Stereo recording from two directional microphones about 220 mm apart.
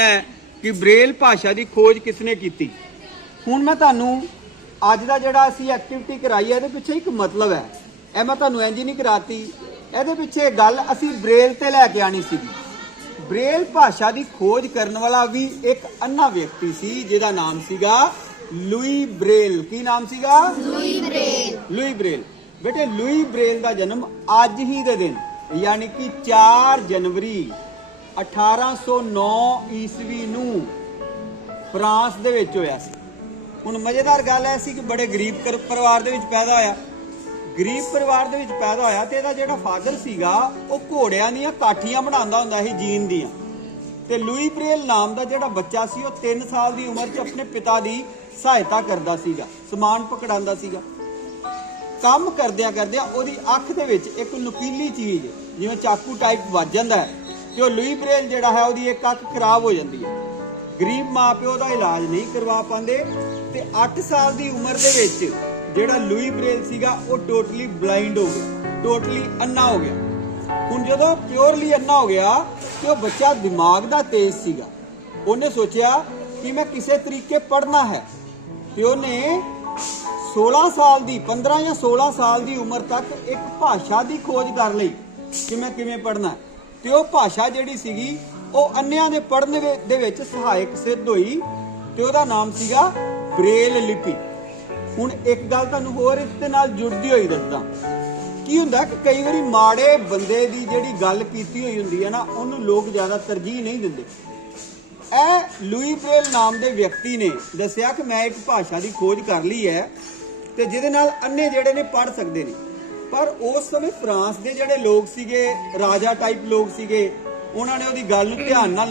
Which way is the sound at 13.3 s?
10° left (ahead or behind).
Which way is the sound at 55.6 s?
25° left (ahead or behind).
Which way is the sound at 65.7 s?
35° left (ahead or behind).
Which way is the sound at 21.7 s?
25° left (ahead or behind).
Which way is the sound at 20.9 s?
5° left (ahead or behind).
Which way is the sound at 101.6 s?
20° left (ahead or behind).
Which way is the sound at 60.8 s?
30° left (ahead or behind).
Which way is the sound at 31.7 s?
20° left (ahead or behind).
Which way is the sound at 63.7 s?
40° left (ahead or behind).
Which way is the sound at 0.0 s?
45° left (ahead or behind).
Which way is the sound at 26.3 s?
25° left (ahead or behind).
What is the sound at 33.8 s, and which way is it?
A man's voice, 35° left (ahead or behind).